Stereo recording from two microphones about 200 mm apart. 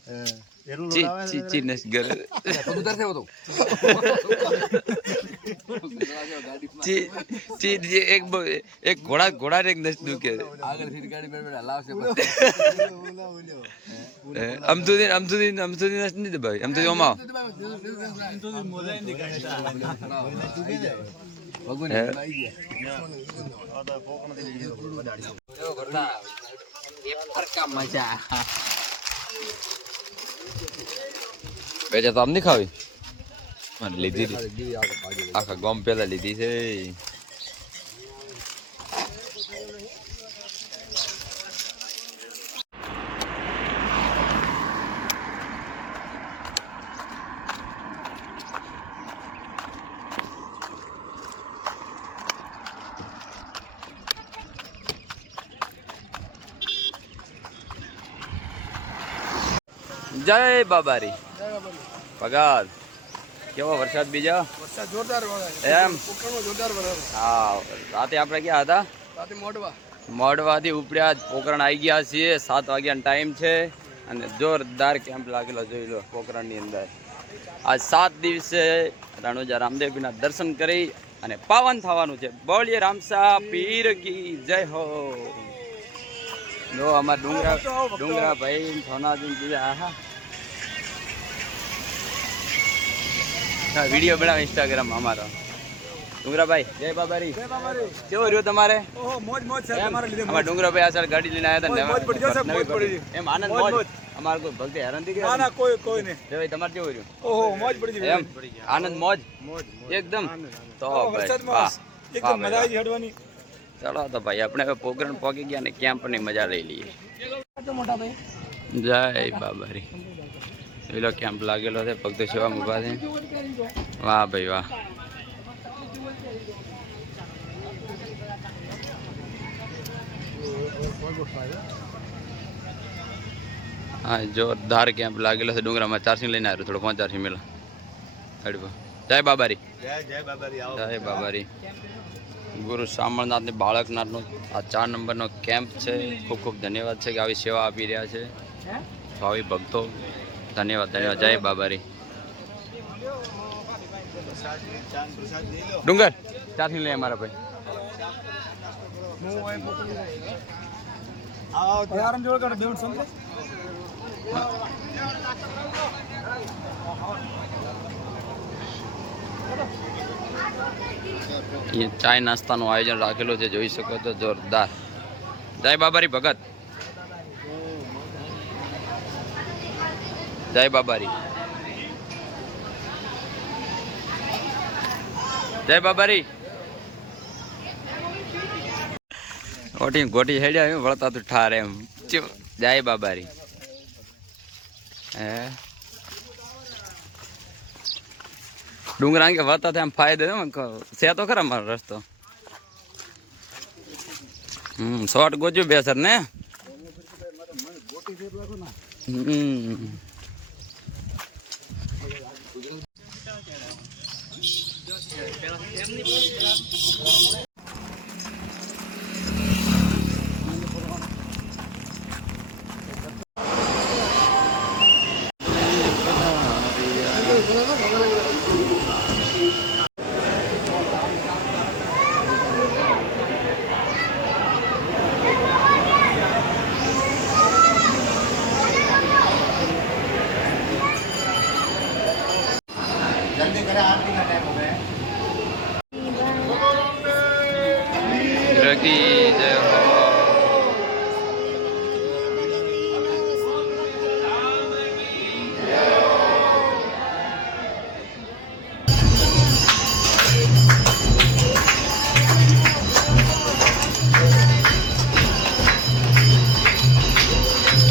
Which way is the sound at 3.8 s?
5° left (ahead or behind).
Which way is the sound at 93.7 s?
10° right (ahead or behind).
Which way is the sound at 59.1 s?
10° right (ahead or behind).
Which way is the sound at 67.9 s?
5° right (ahead or behind).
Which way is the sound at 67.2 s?
20° right (ahead or behind).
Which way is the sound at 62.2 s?
10° right (ahead or behind).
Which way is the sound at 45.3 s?
5° right (ahead or behind).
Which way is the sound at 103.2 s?
5° right (ahead or behind).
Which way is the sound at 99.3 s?
15° left (ahead or behind).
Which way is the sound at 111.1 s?
60° left (ahead or behind).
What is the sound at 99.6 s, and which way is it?
Speech, 5° right (ahead or behind).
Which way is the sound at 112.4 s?
40° left (ahead or behind).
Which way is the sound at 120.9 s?
10° left (ahead or behind).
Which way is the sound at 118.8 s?
10° left (ahead or behind).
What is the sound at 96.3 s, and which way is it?
Speech, 10° right (ahead or behind).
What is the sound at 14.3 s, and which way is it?
Speech, 10° left (ahead or behind).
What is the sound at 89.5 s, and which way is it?
Speech, 25° right (ahead or behind).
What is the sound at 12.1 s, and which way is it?
Speech, 15° left (ahead or behind).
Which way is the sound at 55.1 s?
5° left (ahead or behind).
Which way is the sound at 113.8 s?
Centre (ahead or behind).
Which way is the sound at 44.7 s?
25° right (ahead or behind).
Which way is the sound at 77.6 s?
5° right (ahead or behind).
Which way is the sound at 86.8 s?
20° right (ahead or behind).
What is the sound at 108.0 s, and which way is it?
Speech, centre (ahead or behind).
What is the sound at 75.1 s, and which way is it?
Speech, 15° right (ahead or behind).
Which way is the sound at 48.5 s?
5° left (ahead or behind).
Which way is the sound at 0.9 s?
10° left (ahead or behind).